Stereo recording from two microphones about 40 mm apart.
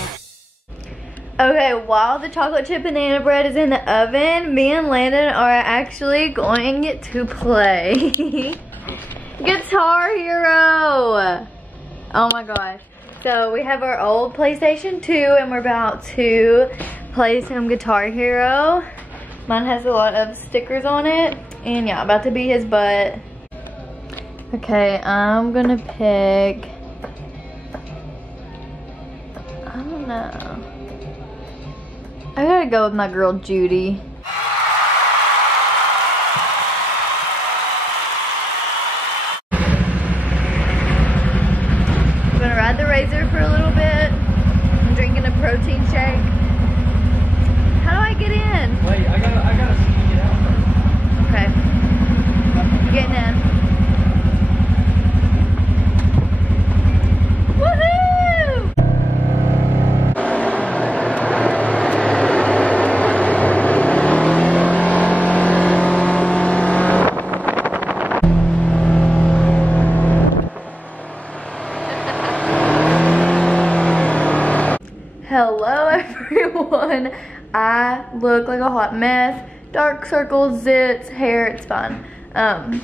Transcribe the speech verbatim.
Okay, while the chocolate chip banana bread is in the oven, me and Landon are actually going to play Guitar Hero. Oh my gosh. So we have our old PlayStation two and we're about to play some Guitar Hero. Mine has a lot of stickers on it. And yeah, about to be his butt. Okay, I'm gonna pick, I don't know. I gotta go with my girl Judy. I'm gonna ride the Razor for a little bit. I'm drinking a protein shake. How do I get in? Wait, I gotta, I gotta see you get out first. Okay. I'm getting in. Hello everyone, I look like a hot mess, dark circles, zits, hair, it's fine. Um,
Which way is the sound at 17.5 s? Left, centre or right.
Left.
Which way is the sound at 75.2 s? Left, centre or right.
Centre.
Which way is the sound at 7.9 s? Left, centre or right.
Left.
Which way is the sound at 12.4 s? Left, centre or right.
Left.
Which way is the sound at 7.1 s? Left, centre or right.
Left.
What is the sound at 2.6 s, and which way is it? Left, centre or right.
Speech, centre.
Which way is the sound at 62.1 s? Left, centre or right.
Left.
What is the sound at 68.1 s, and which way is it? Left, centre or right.
Vehicle, left.